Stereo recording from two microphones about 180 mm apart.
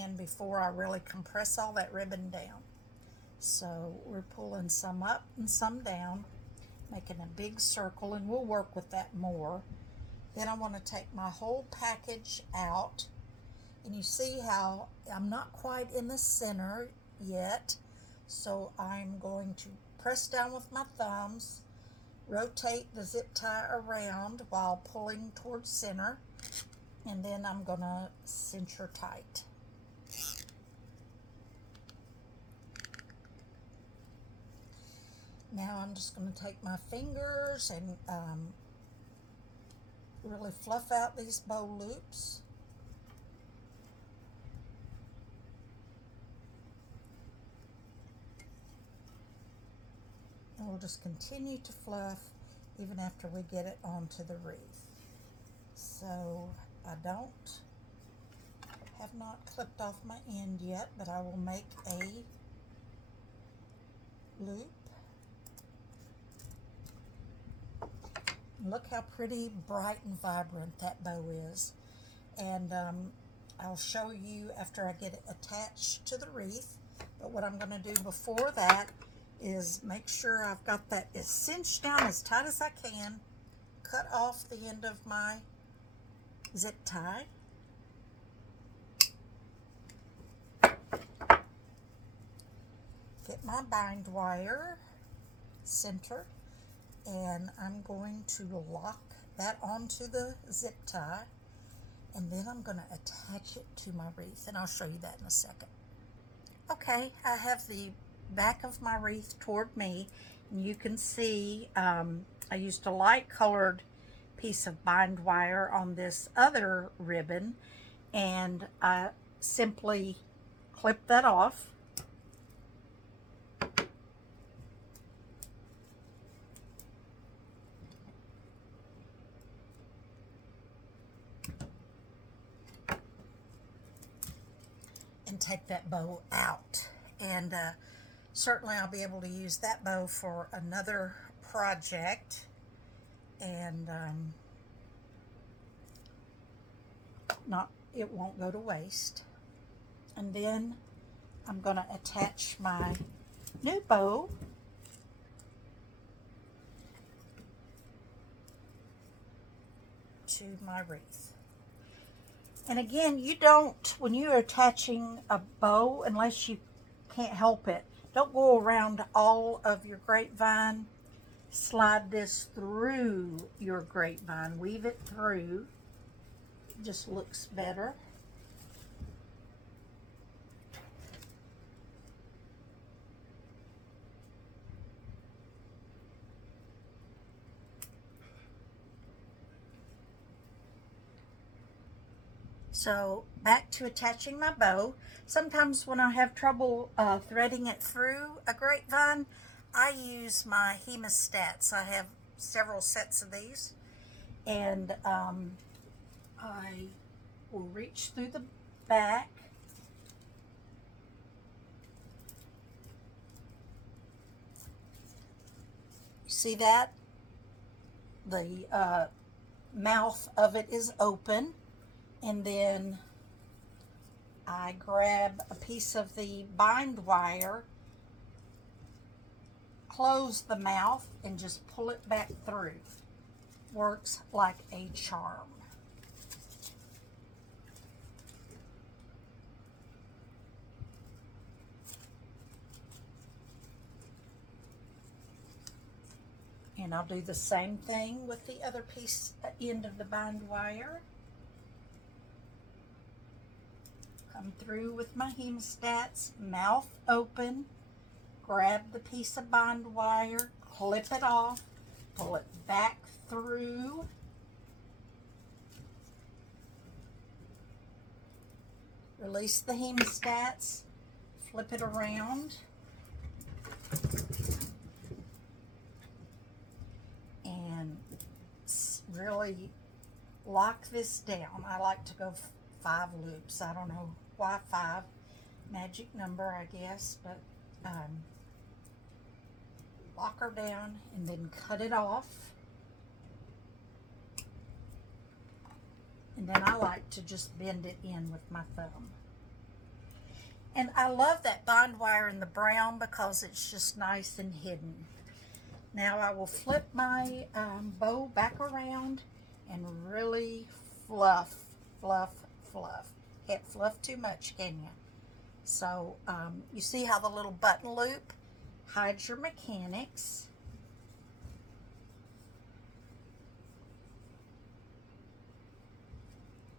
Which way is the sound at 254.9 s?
20° left (ahead or behind).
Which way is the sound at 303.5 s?
20° left (ahead or behind).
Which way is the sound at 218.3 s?
20° left (ahead or behind).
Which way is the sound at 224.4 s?
20° left (ahead or behind).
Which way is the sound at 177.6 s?
20° left (ahead or behind).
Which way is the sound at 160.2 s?
20° left (ahead or behind).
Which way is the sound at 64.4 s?
20° left (ahead or behind).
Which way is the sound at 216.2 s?
25° left (ahead or behind).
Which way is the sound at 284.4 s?
20° left (ahead or behind).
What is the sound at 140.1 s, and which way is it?
A woman's voice, 15° left (ahead or behind).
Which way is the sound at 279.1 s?
25° left (ahead or behind).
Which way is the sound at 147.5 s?
20° left (ahead or behind).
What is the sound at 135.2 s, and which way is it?
Speech, 25° left (ahead or behind).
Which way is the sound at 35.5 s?
20° left (ahead or behind).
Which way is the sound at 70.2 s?
20° left (ahead or behind).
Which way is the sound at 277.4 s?
20° left (ahead or behind).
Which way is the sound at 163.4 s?
20° left (ahead or behind).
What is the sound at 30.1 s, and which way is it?
Mechanisms, centre (ahead or behind).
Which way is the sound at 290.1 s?
25° left (ahead or behind).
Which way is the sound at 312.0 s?
20° left (ahead or behind).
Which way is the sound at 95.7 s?
15° left (ahead or behind).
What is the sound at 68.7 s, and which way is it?
A woman's voice, 20° left (ahead or behind).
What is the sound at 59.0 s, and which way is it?
A woman's voice, 20° left (ahead or behind).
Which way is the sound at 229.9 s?
25° left (ahead or behind).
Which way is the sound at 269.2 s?
25° left (ahead or behind).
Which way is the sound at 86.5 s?
15° left (ahead or behind).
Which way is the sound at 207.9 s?
20° left (ahead or behind).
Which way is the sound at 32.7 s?
5° right (ahead or behind).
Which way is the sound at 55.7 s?
15° left (ahead or behind).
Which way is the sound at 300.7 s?
20° left (ahead or behind).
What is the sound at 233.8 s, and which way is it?
A woman's voice, 25° left (ahead or behind).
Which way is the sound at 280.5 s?
25° left (ahead or behind).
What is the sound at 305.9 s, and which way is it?
Female singing, 20° left (ahead or behind).